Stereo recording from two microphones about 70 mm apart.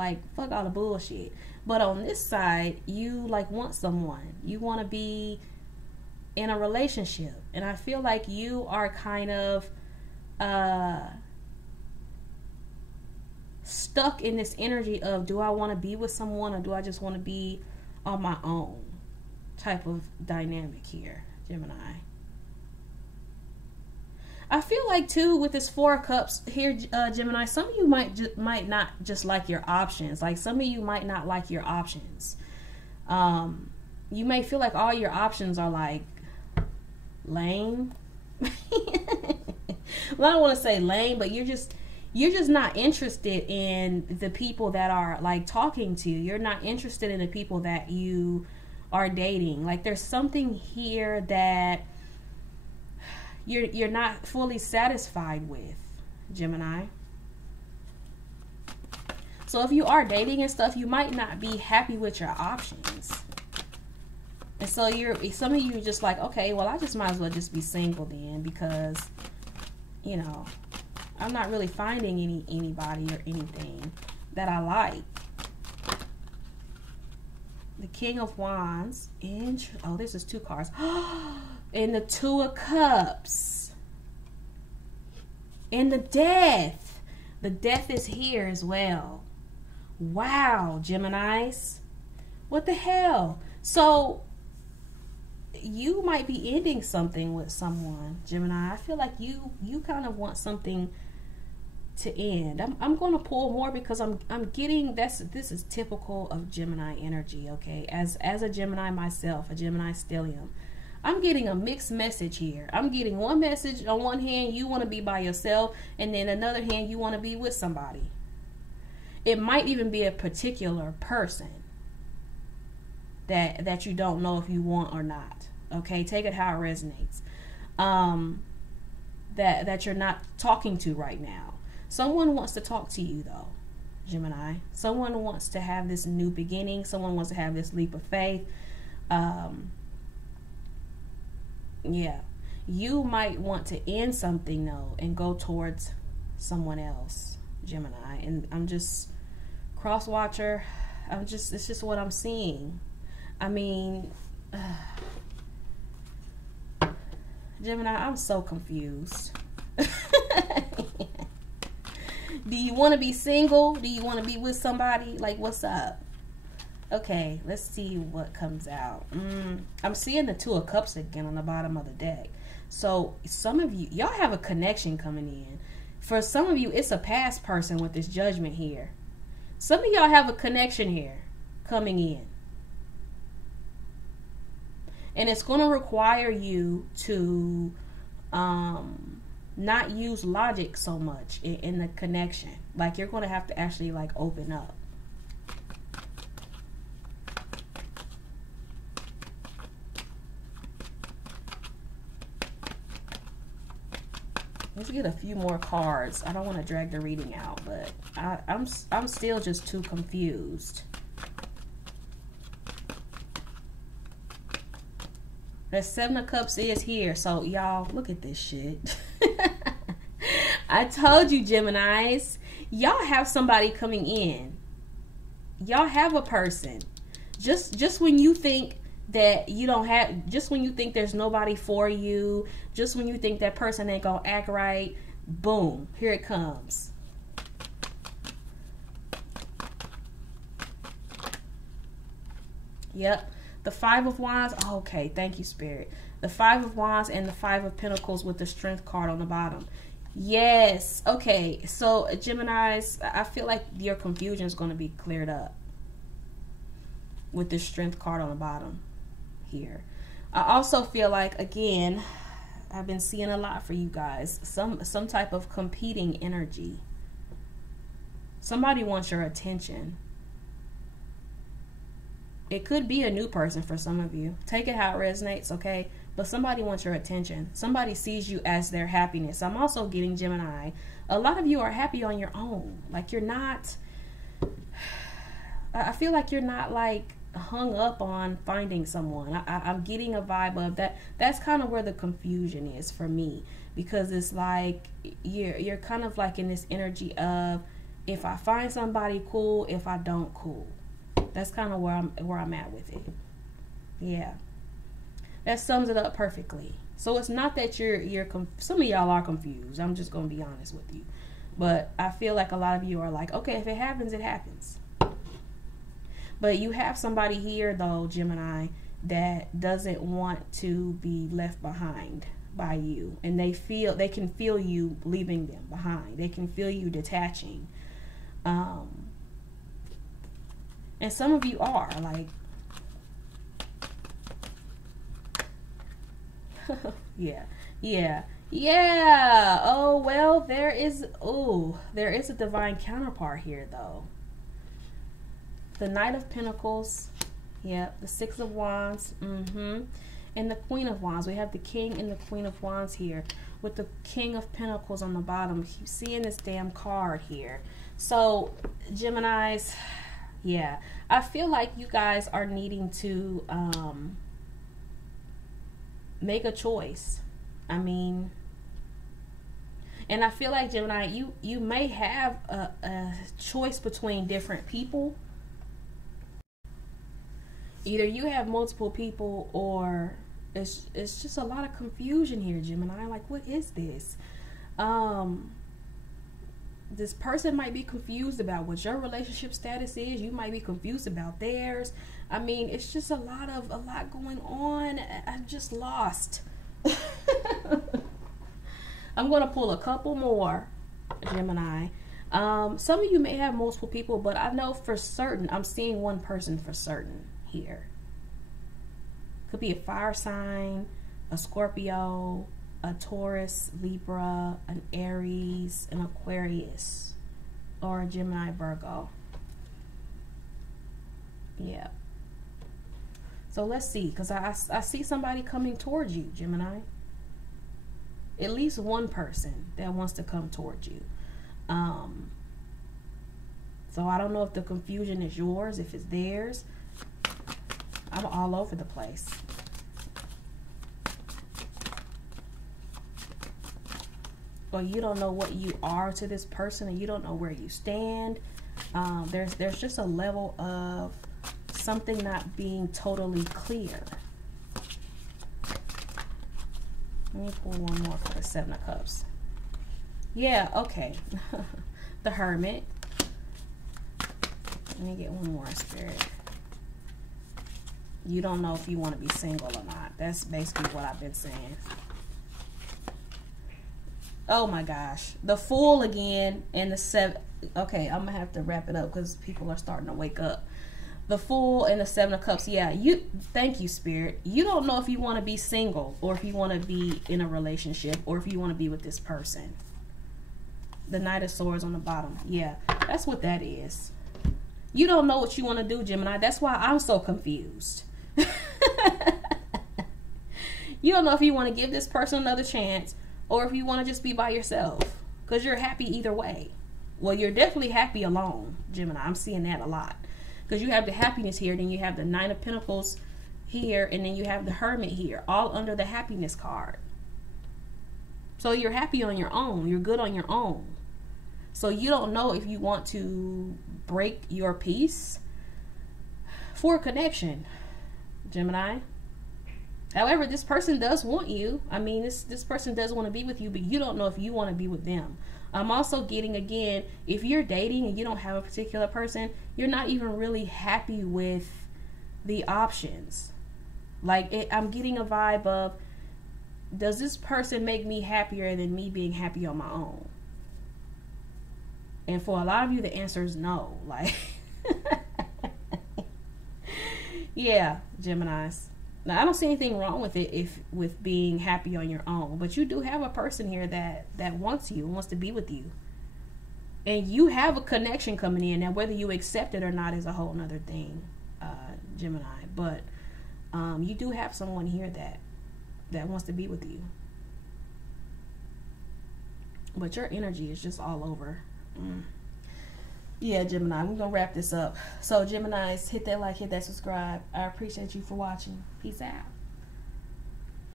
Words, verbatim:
Like, fuck all the bullshit. But on this side, you like want someone. You want to be in a relationship. And I feel like you are kind of uh, stuck in this energy of, do I want to be with someone or do I just want to be on my own type of dynamic here, Gemini. I feel like too with this Four of Cups here, uh, Gemini, some of you might ju might not just like your options. Like some of you might not like your options. Um, you may feel like all your options are like lame. Well, I don't want to say lame, but you're just you're just not interested in the people that are like talking to you. You're not interested in the people that you are dating. Like there's something here that You're, you're not fully satisfied with, Gemini. So if you are dating and stuff, you might not be happy with your options. And so you're, some of you are just like, okay, well, I just might as well just be single then, because, you know, I'm not really finding any anybody or anything that I like. The King of Wands. Oh, this is two cards. And the Two of Cups. And the Death. The Death is here as well. Wow, Geminis. What the hell? So, you might be ending something with someone, Gemini. I feel like you you kind of want something to end. I'm, I'm going to pull more because I'm I'm getting that's this is typical of Gemini energy, okay? As as a Gemini myself, a Gemini stellium. I'm getting a mixed message here. I'm getting one message on one hand, you want to be by yourself, and then another hand, you want to be with somebody. It might even be a particular person that that you don't know if you want or not. Okay, take it how it resonates. Um, that that you're not talking to right now. Someone wants to talk to you though, Gemini. Someone wants to have this new beginning. Someone wants to have this leap of faith. Um, yeah, you might want to end something though and go towards someone else, Gemini. And I'm just cross watcher. I'm just it's just what I'm seeing. I mean, uh, Gemini, I'm so confused. Do you want to be single? Do you want to be with somebody? Like, what's up? Okay, let's see what comes out. Mm, I'm seeing the Two of Cups again on the bottom of the deck. So some of you, y'all have a connection coming in. For some of you, it's a past person with this Judgment here. Some of y'all have a connection here coming in. And it's going to require you to um, not use logic so much in, in the connection. Like, you're going to have to actually, like, open up. Let's get a few more cards. I don't want to drag the reading out, but I, I'm, I'm still just too confused. The Seven of Cups is here. So, y'all, look at this shit. I told you, Geminis. Y'all have somebody coming in. Y'all have a person. Just, just when you think that you don't have, just when you think there's nobody for you, just when you think that person ain't gonna act right, boom, here it comes. Yep, the Five of Wands. Okay, thank you, Spirit. The Five of Wands and the Five of Pentacles with the Strength card on the bottom. Yes, okay, so Geminis, I feel like your confusion is going to be cleared up with the Strength card on the bottom here. I also feel like, again, I've been seeing a lot for you guys, some some type of competing energy. Somebody wants your attention. It could be a new person for some of you. Take it how it resonates, okay? But somebody wants your attention. Somebody sees you as their happiness. I'm also getting, Gemini, a lot of you are happy on your own. Like, you're not, I feel like you're not like hung up on finding someone. I, I, I'm getting a vibe of that. That's kind of where the confusion is for me, because it's like you're you're kind of like in this energy of, if I find somebody, cool. If I don't, cool. That's kind of where I'm where I'm at with it. Yeah. That sums it up perfectly. So it's not that you're, you're conf- some of y'all are confused. I'm just going to be honest with you. But I feel like a lot of you are like, okay, if it happens, it happens. But you have somebody here, though, Gemini, that doesn't want to be left behind by you. And they feel, they can feel you leaving them behind. They can feel you detaching. Um, and some of you are, like, yeah, yeah, yeah. Oh, well, there is, oh, there is a divine counterpart here, though. The Knight of Pentacles, yep, the Six of Wands, mm-hmm, and the Queen of Wands. We have the King and the Queen of Wands here, with the King of Pentacles on the bottom. Keep seeing this damn card here. So, Geminis, yeah, I feel like you guys are needing to, um, make a choice. I mean, and I feel like, Gemini, you, you may have a, a choice between different people. Either you have multiple people, or it's, it's just a lot of confusion here, Gemini. Like, what is this? Um, this person might be confused about what your relationship status is. You might be confused about theirs. I mean, it's just a lot of, a lot going on. I'm just lost. I'm going to pull a couple more, Gemini. Um, some of you may have multiple people, but I know for certain, I'm seeing one person for certain here. Could be a fire sign, a Scorpio, a Taurus, Libra, an Aries, an Aquarius, or a Gemini, Virgo. Yeah. So let's see, because I, I see somebody coming towards you, Gemini. At least one person that wants to come towards you. Um, so I don't know if the confusion is yours, if it's theirs. I'm all over the place. Or you don't know what you are to this person, and you don't know where you stand. Um, there's there's just a level of something not being totally clear. Let me pull one more for the Seven of Cups. Yeah, okay. The Hermit. Let me get one more, Spirit. You don't know if you want to be single or not. That's basically what I've been saying. Oh my gosh. The Fool again and the seven. Okay, I'm going to have to wrap it up because people are starting to wake up. The Fool and the Seven of Cups. Yeah, you. Thank you, Spirit. You don't know if you want to be single, or if you want to be in a relationship, or if you want to be with this person. The Knight of Swords on the bottom. Yeah, that's what that is. You don't know what you want to do, Gemini. That's why I'm so confused. You don't know if you want to give this person another chance, or if you want to just be by yourself, because you're happy either way. Well, you're definitely happy alone, Gemini. I'm seeing that a lot, because you have the happiness here, then you have the Nine of Pentacles here, and then you have the Hermit here, all under the happiness card. So you're happy on your own. You're good on your own. So you don't know if you want to break your peace for a connection, Gemini. However, this person does want you. I mean, this, this person does want to be with you, but you don't know if you want to be with them. I'm also getting, again, if you're dating and you don't have a particular person, you're not even really happy with the options. Like, it, I'm getting a vibe of, does this person make me happier than me being happy on my own? And for a lot of you, the answer is no. Like, yeah, Geminis. Now, I don't see anything wrong with it if with being happy on your own, but you do have a person here that that wants you, wants to be with you, and you have a connection coming in. Now, whether you accept it or not is a whole nother thing, uh, Gemini. But um, you do have someone here that that wants to be with you, but your energy is just all over. Mm. Yeah, Gemini, we're gonna wrap this up. So, Geminis, hit that like, hit that subscribe. I appreciate you for watching. Peace out.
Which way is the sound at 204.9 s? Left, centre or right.
Right.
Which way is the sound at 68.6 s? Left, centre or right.
Right.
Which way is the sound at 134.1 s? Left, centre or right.
Right.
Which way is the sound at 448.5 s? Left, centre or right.
Right.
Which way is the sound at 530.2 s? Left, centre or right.
Right.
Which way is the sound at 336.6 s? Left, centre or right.
Right.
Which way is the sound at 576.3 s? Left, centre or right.
Right.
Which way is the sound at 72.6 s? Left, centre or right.
Right.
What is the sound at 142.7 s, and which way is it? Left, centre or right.
Speech, right.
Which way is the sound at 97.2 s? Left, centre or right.
Right.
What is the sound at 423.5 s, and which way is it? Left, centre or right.
A woman's voice, right.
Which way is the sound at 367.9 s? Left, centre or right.
Left.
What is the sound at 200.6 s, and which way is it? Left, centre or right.
Shuffling cards, right.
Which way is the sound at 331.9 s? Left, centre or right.
Right.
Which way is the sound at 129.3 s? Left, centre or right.
Right.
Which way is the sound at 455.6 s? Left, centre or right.
Right.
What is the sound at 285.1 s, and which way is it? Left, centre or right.
A woman's voice, right.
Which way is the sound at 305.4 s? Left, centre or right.
Right.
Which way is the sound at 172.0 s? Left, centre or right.
Right.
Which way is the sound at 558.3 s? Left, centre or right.
Right.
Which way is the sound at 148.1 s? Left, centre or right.
Right.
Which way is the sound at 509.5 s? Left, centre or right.
Right.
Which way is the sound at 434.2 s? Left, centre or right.
Right.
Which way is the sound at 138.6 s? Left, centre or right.
Right.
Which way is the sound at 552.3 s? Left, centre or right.
Right.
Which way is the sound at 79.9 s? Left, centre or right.
Right.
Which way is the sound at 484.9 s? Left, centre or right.
Right.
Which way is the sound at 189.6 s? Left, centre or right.
Right.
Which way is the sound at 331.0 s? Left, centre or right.
Right.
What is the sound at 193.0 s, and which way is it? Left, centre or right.
Speech, right.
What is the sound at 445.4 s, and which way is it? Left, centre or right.
Speech, right.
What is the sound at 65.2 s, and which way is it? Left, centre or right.
A woman's voice, right.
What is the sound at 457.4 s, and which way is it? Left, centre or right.
Speech, right.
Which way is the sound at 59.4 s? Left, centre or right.
Right.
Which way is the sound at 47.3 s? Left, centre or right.
Right.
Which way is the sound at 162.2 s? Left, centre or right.
Right.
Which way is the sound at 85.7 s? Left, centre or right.
Right.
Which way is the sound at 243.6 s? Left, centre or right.
Right.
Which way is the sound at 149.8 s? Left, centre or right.
Right.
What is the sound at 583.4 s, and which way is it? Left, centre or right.
A woman's voice, right.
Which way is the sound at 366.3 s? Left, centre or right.
Right.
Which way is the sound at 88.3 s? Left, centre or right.
Right.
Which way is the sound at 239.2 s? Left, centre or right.
Centre.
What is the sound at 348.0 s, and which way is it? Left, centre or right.
A woman's voice, right.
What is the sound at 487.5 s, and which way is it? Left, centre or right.
A woman's voice, right.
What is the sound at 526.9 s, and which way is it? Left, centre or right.
A woman's voice, right.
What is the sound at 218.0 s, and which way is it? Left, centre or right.
Speech, right.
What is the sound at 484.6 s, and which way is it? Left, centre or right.
Speech, right.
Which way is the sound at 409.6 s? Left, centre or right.
Right.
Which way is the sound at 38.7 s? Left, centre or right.
Right.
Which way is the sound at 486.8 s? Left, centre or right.
Centre.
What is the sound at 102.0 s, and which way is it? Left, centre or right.
A woman's voice, right.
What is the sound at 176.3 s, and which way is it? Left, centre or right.
Speech, right.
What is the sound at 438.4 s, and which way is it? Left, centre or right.
Speech, right.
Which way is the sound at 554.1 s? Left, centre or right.
Right.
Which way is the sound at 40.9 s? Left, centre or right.
Right.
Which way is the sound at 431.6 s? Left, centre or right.
Right.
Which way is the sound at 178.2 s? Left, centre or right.
Right.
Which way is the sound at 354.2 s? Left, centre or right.
Right.